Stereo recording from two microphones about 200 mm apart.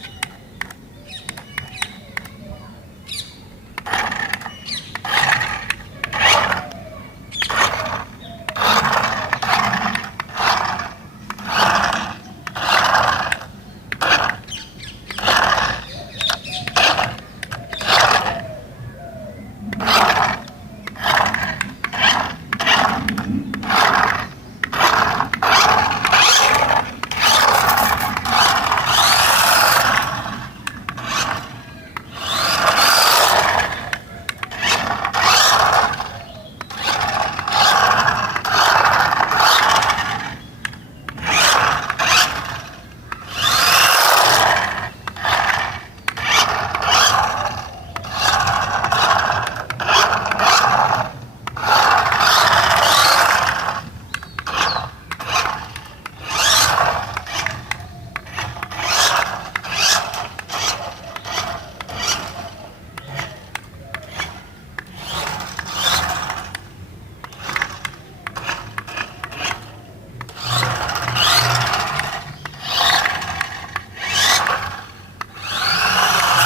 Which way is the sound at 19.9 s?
5° left (ahead or behind).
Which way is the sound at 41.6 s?
Centre (ahead or behind).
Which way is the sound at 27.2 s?
30° left (ahead or behind).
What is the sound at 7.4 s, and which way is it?
Mechanisms, 10° left (ahead or behind).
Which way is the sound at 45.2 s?
5° left (ahead or behind).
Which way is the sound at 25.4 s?
15° left (ahead or behind).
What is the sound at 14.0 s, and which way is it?
Rodents, 10° left (ahead or behind).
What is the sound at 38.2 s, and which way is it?
Scrape, 10° left (ahead or behind).